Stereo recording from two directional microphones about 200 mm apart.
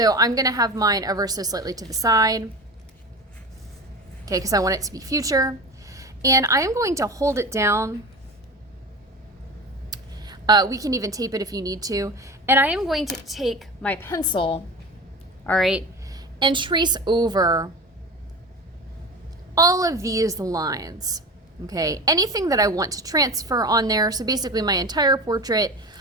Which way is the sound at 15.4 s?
5° left (ahead or behind).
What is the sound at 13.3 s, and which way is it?
A woman's voice, centre (ahead or behind).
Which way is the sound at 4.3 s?
15° right (ahead or behind).